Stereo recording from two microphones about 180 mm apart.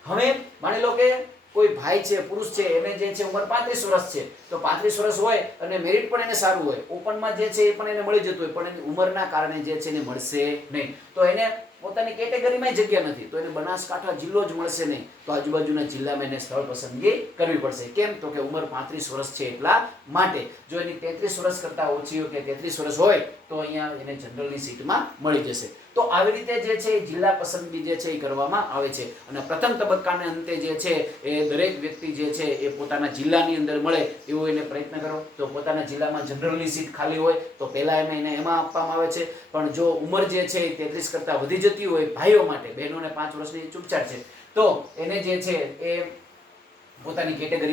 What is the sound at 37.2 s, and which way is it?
Speech, 15° right (ahead or behind).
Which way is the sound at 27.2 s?
15° right (ahead or behind).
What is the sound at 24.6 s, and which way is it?
A man's voice, 20° right (ahead or behind).